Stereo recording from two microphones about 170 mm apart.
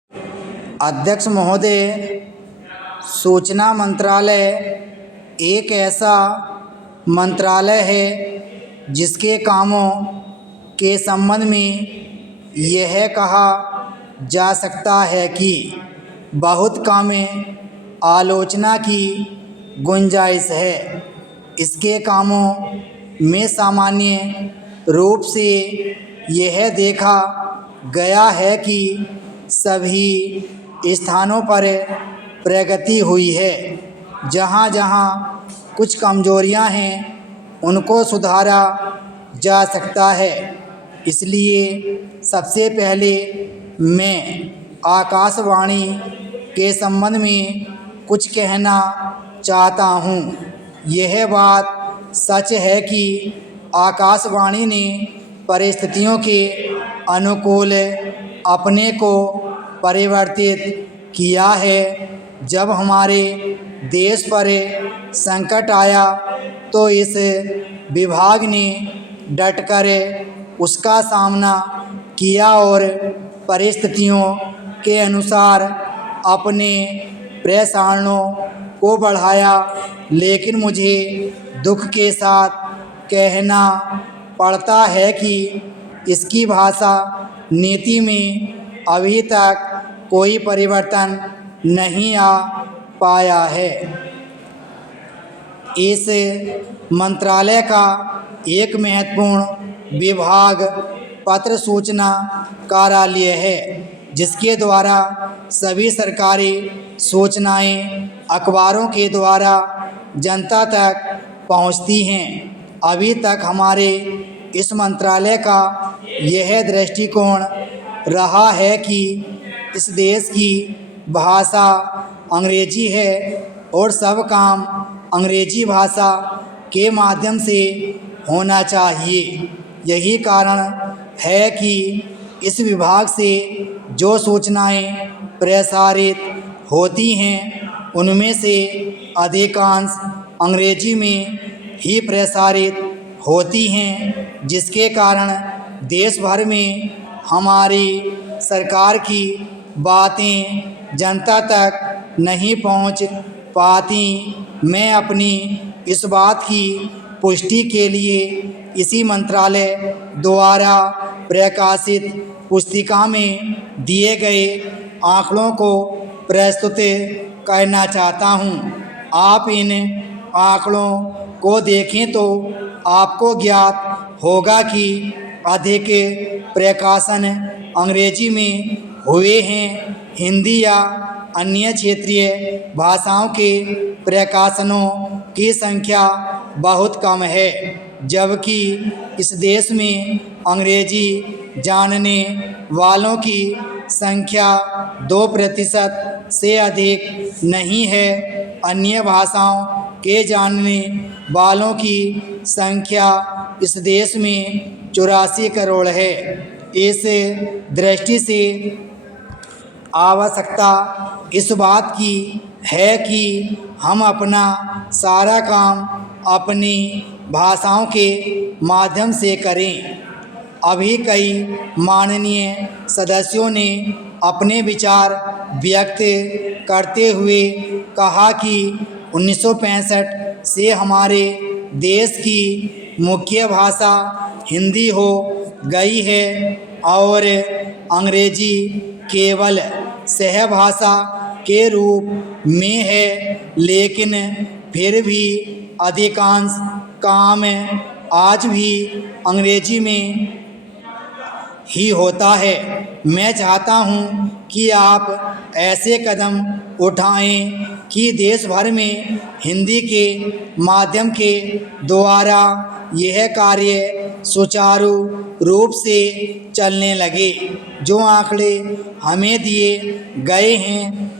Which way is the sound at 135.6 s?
30° right (ahead or behind).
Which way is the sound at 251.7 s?
35° right (ahead or behind).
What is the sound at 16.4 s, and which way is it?
Speech, 25° right (ahead or behind).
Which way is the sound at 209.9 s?
30° right (ahead or behind).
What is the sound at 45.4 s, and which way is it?
A man's voice, 25° right (ahead or behind).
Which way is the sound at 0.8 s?
25° right (ahead or behind).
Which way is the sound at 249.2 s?
30° right (ahead or behind).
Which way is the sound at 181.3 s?
30° right (ahead or behind).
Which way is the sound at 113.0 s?
30° right (ahead or behind).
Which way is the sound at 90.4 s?
30° right (ahead or behind).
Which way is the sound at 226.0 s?
35° right (ahead or behind).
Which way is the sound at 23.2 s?
25° right (ahead or behind).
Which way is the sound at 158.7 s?
30° right (ahead or behind).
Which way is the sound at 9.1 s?
25° right (ahead or behind).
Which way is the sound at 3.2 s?
25° right (ahead or behind).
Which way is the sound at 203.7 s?
35° right (ahead or behind).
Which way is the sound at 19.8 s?
25° right (ahead or behind).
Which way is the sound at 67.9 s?
30° right (ahead or behind).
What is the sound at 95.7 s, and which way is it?
A man's voice, 30° right (ahead or behind).